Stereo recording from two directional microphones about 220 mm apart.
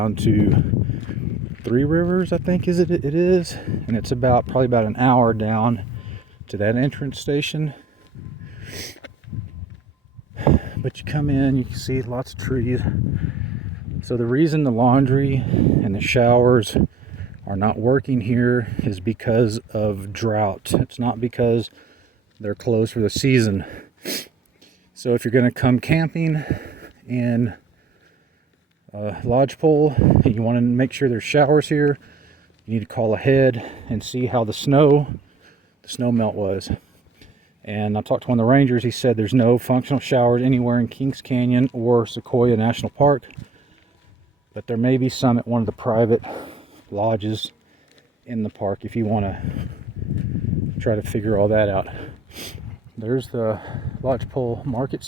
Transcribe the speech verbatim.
down to Three Rivers, I think is it it is, and it's about probably about an hour down to that entrance station. But you come in, you can see lots of trees. So the reason the laundry and the showers are not working here is because of drought. It's not because they're closed for the season. So if you're going to come camping in uh, Lodgepole and you want to make sure there's showers here, you need to call ahead and see how the snow, the snow melt was. And I talked to one of the rangers. He said there's no functional showers anywhere in Kings Canyon or Sequoia National Park, but there may be some at one of the private lodges in the park if you want to try to figure all that out. There's the Lodgepole Market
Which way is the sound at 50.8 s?
35° right (ahead or behind).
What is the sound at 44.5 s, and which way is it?
Speech, 35° right (ahead or behind).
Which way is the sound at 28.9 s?
35° right (ahead or behind).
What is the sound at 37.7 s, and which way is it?
Speech, 35° right (ahead or behind).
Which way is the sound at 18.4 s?
45° right (ahead or behind).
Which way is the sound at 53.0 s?
20° right (ahead or behind).